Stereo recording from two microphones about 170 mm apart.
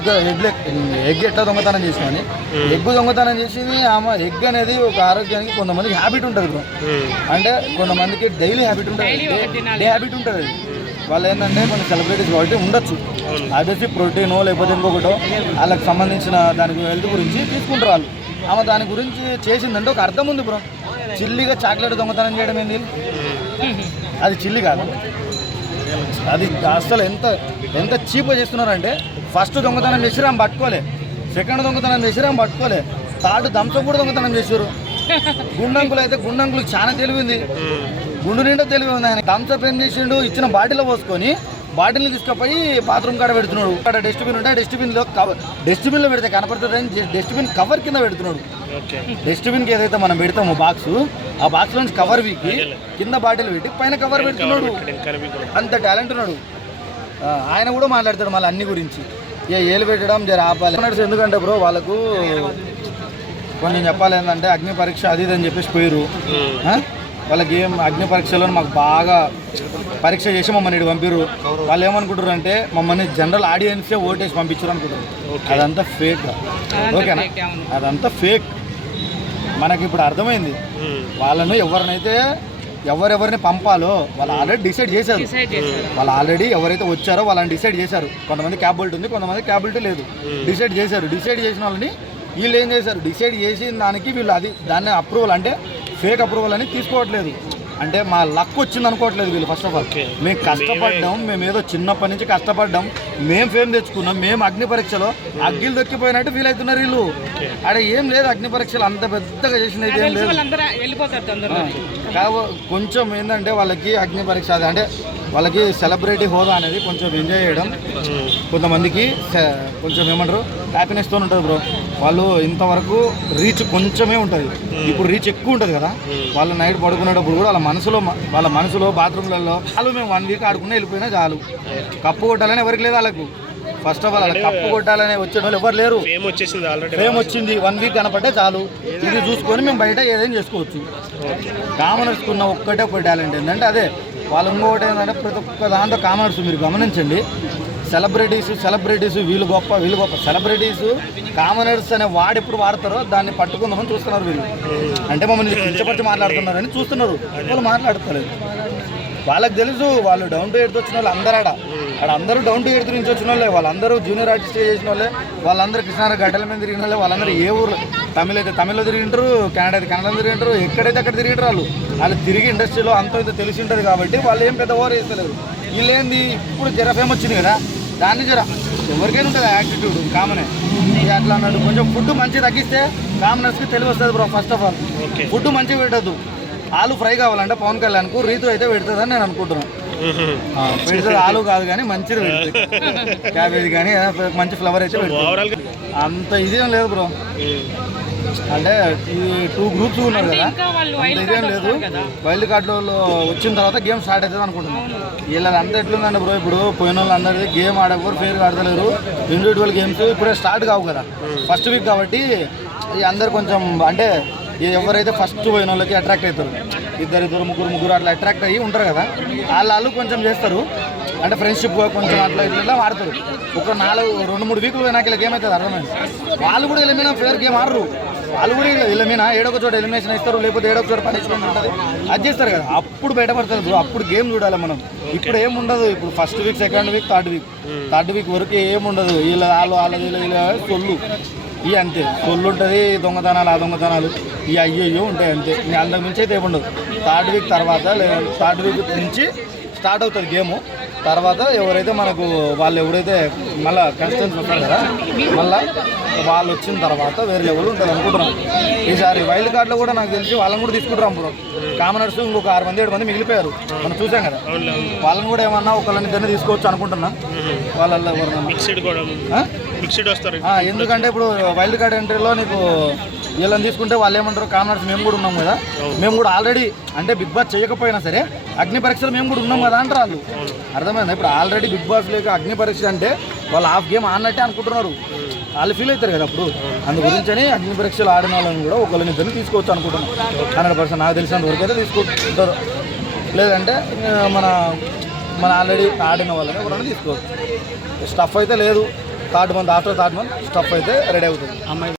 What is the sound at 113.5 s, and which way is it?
Speech, 35° left (ahead or behind).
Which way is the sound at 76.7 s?
70° left (ahead or behind).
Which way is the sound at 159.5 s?
45° left (ahead or behind).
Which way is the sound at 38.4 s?
35° left (ahead or behind).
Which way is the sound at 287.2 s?
30° left (ahead or behind).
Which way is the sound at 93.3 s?
35° left (ahead or behind).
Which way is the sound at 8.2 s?
35° left (ahead or behind).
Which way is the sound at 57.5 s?
35° left (ahead or behind).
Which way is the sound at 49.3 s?
35° left (ahead or behind).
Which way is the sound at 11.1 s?
35° left (ahead or behind).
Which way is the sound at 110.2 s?
85° left.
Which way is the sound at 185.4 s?
35° left (ahead or behind).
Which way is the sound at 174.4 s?
40° left (ahead or behind).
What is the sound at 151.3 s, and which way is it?
Speech, 35° left (ahead or behind).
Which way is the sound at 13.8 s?
25° left (ahead or behind).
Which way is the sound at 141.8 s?
30° left (ahead or behind).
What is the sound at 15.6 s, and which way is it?
Speech, 40° left (ahead or behind).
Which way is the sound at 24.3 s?
35° left (ahead or behind).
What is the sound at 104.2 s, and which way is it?
Speech, 30° left (ahead or behind).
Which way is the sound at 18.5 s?
35° left (ahead or behind).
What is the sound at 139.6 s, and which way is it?
Speech, 35° left (ahead or behind).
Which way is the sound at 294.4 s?
20° left (ahead or behind).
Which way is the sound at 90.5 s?
35° left (ahead or behind).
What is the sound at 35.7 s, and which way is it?
A man's voice, 35° left (ahead or behind).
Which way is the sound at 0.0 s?
25° left (ahead or behind).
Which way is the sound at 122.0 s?
35° left (ahead or behind).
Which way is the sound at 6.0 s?
25° left (ahead or behind).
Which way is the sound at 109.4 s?
35° left (ahead or behind).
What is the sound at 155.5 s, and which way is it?
Speech, 40° left (ahead or behind).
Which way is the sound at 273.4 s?
35° left (ahead or behind).